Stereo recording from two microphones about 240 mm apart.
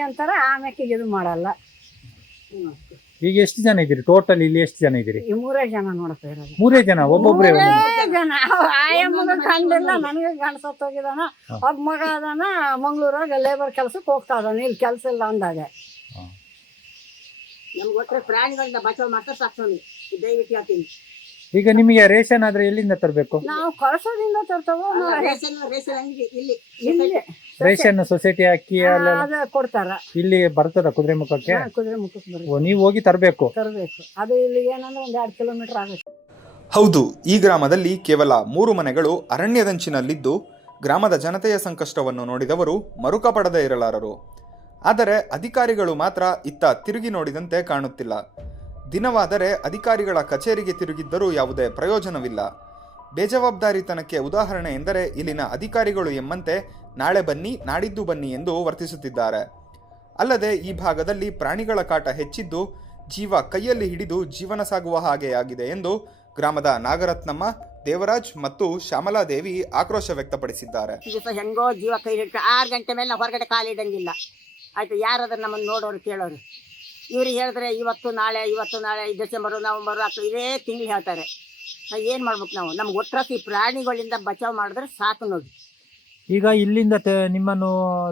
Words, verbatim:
ಅಂತಾರೆ ಆಮೇಲೆ ಇದು ಮಾಡಲ್ಲ. ಈಗ ಎಷ್ಟು ಜನ ಇದ್ದೀರಿ ಟೋಟಲ್ ಇಲ್ಲಿ? ಎಷ್ಟು ಜನ ಇದ್ದೀರಿ? ಮೂರೇ ಜನ ನೋಡಪ್ಪ ಇರೋದು. ಮೂರೇ ಜನ? ಒಬ್ಬೊಬ್ಬರೇ ಜನ. ಆಯಮ್ಮನ ಗಂಡಿಲ್ಲ, ನನಗೆ ಗಂಡ ಸತ್ತೋಗಿದಾನ. ಒಬ್ಬ ಮಗ ಅದಾನ ಮಂಗ್ಳೂರಾಗ ಲೇಬರ್ ಕೆಲ್ಸಕ್ಕೆ ಹೋಗ್ತಾ ಇದಾನೆ. ಇಲ್ಲಿ ಕೆಲಸ ಇಲ್ಲ ಅಂದಾಗ ನಮ್ಗೆ ಒಟ್ಟರೆ ಪ್ರಾಣಿಗಳಿಂದ ಬಚಾವ್ ಮಾಡ್ತಾ ಸಾಕ್ಸೋನಿ. ದಯವಿಟ್ಟು ಹೇಳ್ತೀನಿ. ಈಗ ನಿಮಗೆ ರೇಷನ್ ಆದ್ರೆ ಎಲ್ಲಿಂದ ತರಬೇಕು? ನಾವು ಕಳಸದಿಂದ ತರ್ತೇವೆ. ರೇಷನ್ ಸೊಸೈಟಿ ಅಕ್ಕಿ ಎಲ್ಲ ಕೊಡ್ತಾರ. ಇಲ್ಲಿ ಬರ್ತದ ಕುದುರೆ ಮುಖಕ್ಕೆ? ಕುದುರೆ ಮುಖಕ್ಕೆ ನೀವು ಹೋಗಿ ತರಬೇಕು. ತರಬೇಕು. ಅದು ಇಲ್ಲಿ ಏನಂದ್ರೆ ಒಂದ್ ಎರಡು ಕಿಲೋಮೀಟರ್ ಆಗುತ್ತೆ. ಹೌದು, ಈ ಗ್ರಾಮದಲ್ಲಿ ಕೇವಲ ಮೂರು ಮನೆಗಳು ಅರಣ್ಯದಂಚಿನಲ್ಲಿದ್ದು ಗ್ರಾಮದ ಜನತೆಯ ಸಂಕಷ್ಟವನ್ನು ನೋಡಿದವರು ಮರುಕ ಪಡದೇ ಇರಲಾರರು. ಆದರೆ ಅಧಿಕಾರಿಗಳು ಮಾತ್ರ ಇತ್ತ ತಿರುಗಿ ನೋಡಿದಂತೆ ಕಾಣುತ್ತಿಲ್ಲ. ದಿನವಾದರೆ ಅಧಿಕಾರಿಗಳ ಕಚೇರಿಗೆ ತಿರುಗಿದ್ದರೂ ಯಾವುದೇ ಪ್ರಯೋಜನವಿಲ್ಲ. ಬೇಜವಾಬ್ದಾರಿತನಕ್ಕೆ ಉದಾಹರಣೆ ಎಂದರೆ ಇಲ್ಲಿನ ಅಧಿಕಾರಿಗಳು ಎಂಬಂತೆ ನಾಳೆ ಬನ್ನಿ ನಾಡಿದ್ದು ಬನ್ನಿ ಎಂದು ವರ್ತಿಸುತ್ತಿದ್ದಾರೆ. ಅಲ್ಲದೆ ಈ ಭಾಗದಲ್ಲಿ ಪ್ರಾಣಿಗಳ ಕಾಟ ಹೆಚ್ಚಿದ್ದು ಜೀವ ಕೈಯಲ್ಲಿ ಹಿಡಿದು ಜೀವನ ಸಾಗುವ ಹಾಗೆಯಾಗಿದೆ ಎಂದು ಗ್ರಾಮದ ನಾಗರತ್ನಮ್ಮ, ದೇವರಾಜ್ ಮತ್ತು ಶ್ಯಾಮಲಾದೇವಿ ಆಕ್ರೋಶ ವ್ಯಕ್ತಪಡಿಸಿದ್ದಾರೆ. ಹೆಂಗೋ ಜೀವ ಕೈ ಹಿಡಿದು ಆರು ಗಂಟೆ ಮೇಲೆ ನಾವು ಹೊರಗಡೆ ಕಾಲಿಡಂಗಿಲ್ಲ. ಆಯ್ತು, ಯಾರಾದ್ರೂ ನಮ್ಮನ್ನು ನೋಡೋರು ಕೇಳೋರು. ಇವ್ರಿಗೆ ಹೇಳಿದ್ರೆ ಇವತ್ತು ನಾಳೆ ಇವತ್ತು ನಾಳೆ ಡಿಸೆಂಬರು ನವಂಬರು ಅಥವಾ ಇದೇ ತಿಂಗಳು ಹೇಳ್ತಾರೆ. ಏನು ಮಾಡ್ಬೇಕು ನಾವು? ನಮ್ಗೆ ಒಟ್ಟರಾಸಿ ಪ್ರಾಣಿಗಳಿಂದ ಬಚಾವ್ ಮಾಡಿದ್ರೆ ಸಾಕು ನೋಡಿ. ಈಗ ಇಲ್ಲಿಂದ ನಿಮ್ಮನ್ನು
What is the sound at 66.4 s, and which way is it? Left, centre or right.
Speech, centre.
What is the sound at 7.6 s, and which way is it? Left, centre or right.
A woman's voice, centre.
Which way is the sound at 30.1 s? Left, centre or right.
Centre.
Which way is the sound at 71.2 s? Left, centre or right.
Centre.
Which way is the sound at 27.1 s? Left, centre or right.
Centre.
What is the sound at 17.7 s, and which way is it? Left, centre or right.
Speech, left.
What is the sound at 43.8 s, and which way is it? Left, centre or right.
Speech, centre.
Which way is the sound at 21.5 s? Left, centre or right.
Centre.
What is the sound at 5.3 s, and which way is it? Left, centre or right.
A woman's voice, centre.